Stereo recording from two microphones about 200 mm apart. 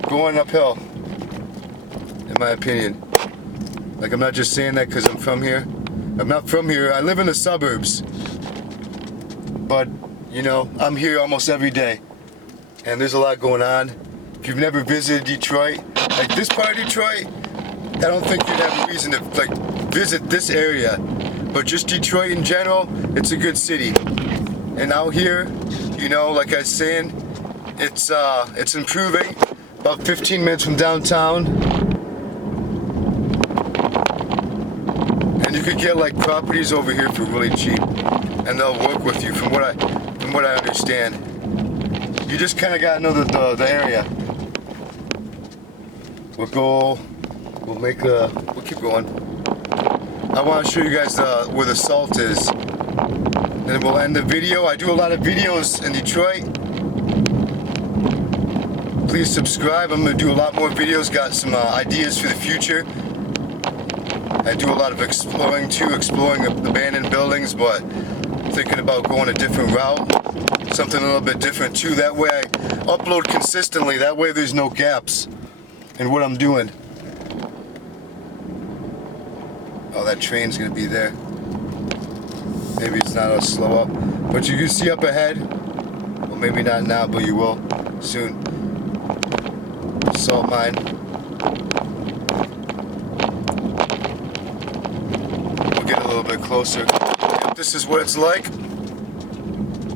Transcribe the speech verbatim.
going uphill, in my opinion. Like, I'm not just saying that because I'm from here. I'm not from here. I live in the suburbs. But, you know, I'm here almost every day. And there's a lot going on. If you've never visited Detroit, like this part of Detroit, I don't think you'd have a reason to, like, visit this area. But just Detroit in general, it's a good city. And out here, you know, like I was saying, it's, uh, it's improving. About fifteen minutes from downtown. And you could get like properties over here for really cheap. And they'll work with you from what I from what I understand. You just kinda gotta know the, the, the area. We'll go we'll make a we'll keep going. I wanna show you guys uh, where the salt is. Then we'll end the video. I do a lot of videos in Detroit. Please subscribe. I'm going to do a lot more videos. Got some uh, ideas for the future. I do a lot of exploring too, exploring abandoned buildings, but thinking about going a different route. Something a little bit different too. That way I upload consistently. That way there's no gaps in what I'm doing. Oh, that train's going to be there. Maybe it's not a slow up. But you can see up ahead. Well, maybe not now, but you will soon. Salt mine. We'll get a little bit closer. This is what it's like.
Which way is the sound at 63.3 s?
5° right (ahead or behind).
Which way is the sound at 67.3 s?
10° left (ahead or behind).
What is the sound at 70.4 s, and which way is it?
Vehicle, 5° right (ahead or behind).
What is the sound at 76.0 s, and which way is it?
Speech, 20° left (ahead or behind).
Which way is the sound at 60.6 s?
15° left (ahead or behind).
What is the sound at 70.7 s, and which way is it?
Speech, 5° left (ahead or behind).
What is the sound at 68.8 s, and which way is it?
Speech, 10° left (ahead or behind).